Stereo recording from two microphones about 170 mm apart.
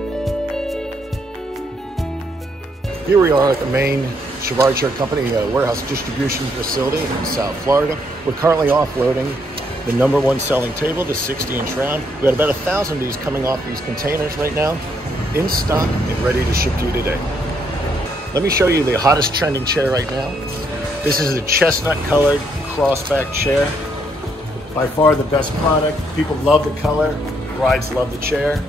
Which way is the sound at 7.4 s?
20° right (ahead or behind).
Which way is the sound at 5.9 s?
60° right (ahead or behind).